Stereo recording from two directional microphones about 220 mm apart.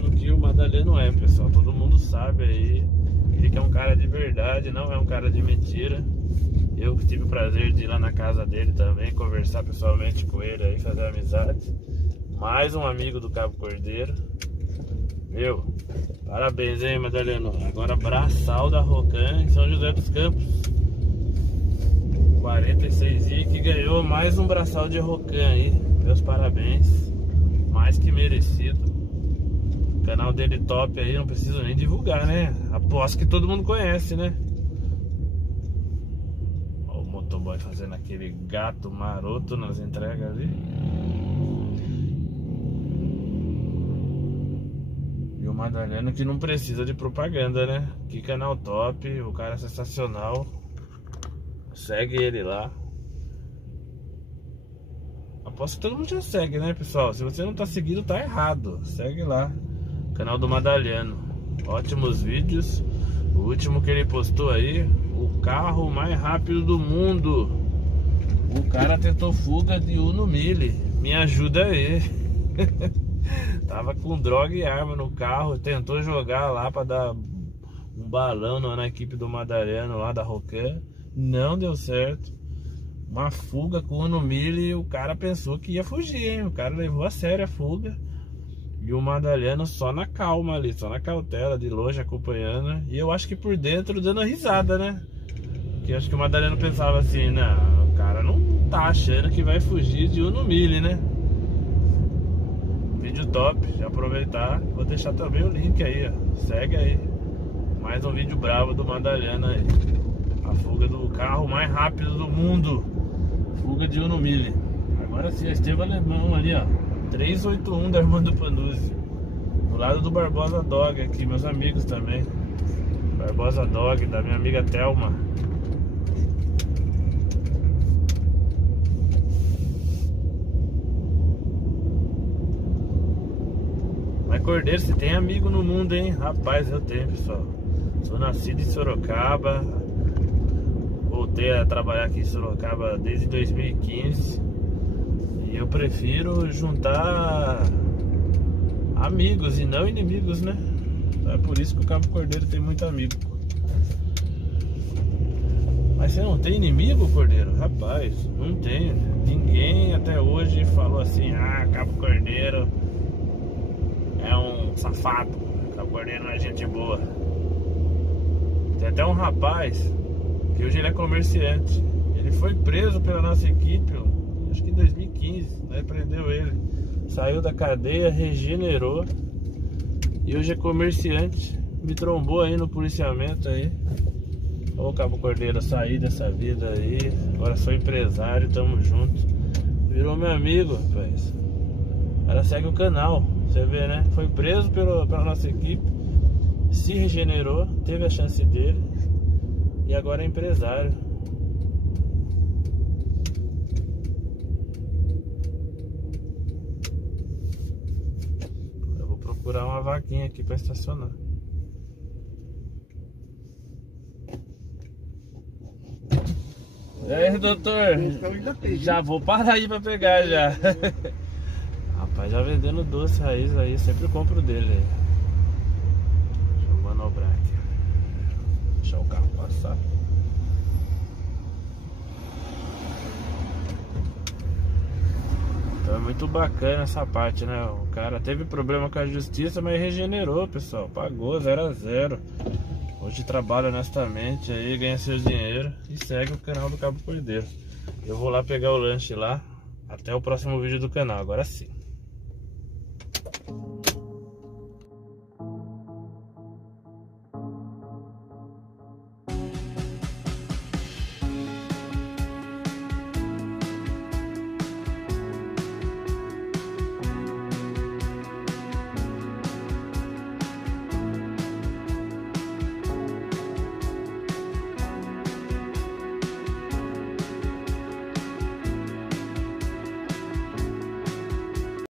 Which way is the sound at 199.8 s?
10° right (ahead or behind).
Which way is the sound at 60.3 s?
10° right (ahead or behind).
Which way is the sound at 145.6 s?
10° right (ahead or behind).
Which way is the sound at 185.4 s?
15° right (ahead or behind).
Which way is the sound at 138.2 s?
10° right (ahead or behind).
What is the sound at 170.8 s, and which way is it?
Speech, 10° right (ahead or behind).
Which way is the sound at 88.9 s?
10° right (ahead or behind).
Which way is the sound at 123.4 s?
10° right (ahead or behind).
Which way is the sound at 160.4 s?
10° right (ahead or behind).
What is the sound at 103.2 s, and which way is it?
Speech, 10° right (ahead or behind).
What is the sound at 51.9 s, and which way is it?
Speech, 20° right (ahead or behind).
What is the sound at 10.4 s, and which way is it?
Speech, 10° right (ahead or behind).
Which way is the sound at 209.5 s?
10° right (ahead or behind).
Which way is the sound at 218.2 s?
35° right (ahead or behind).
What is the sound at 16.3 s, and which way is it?
Speech, 10° right (ahead or behind).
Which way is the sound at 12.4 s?
15° right (ahead or behind).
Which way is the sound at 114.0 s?
15° right (ahead or behind).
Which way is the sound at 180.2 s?
5° right (ahead or behind).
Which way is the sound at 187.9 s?
10° right (ahead or behind).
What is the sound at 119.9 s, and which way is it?
Speech, 15° right (ahead or behind).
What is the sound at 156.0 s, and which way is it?
Speech, 10° right (ahead or behind).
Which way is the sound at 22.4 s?
10° right (ahead or behind).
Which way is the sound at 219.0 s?
20° right (ahead or behind).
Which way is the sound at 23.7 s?
10° right (ahead or behind).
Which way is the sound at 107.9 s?
10° right (ahead or behind).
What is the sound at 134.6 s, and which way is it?
Speech, 10° right (ahead or behind).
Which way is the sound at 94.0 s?
10° right (ahead or behind).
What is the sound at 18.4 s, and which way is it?
Speech, 5° right (ahead or behind).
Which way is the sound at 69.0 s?
20° right (ahead or behind).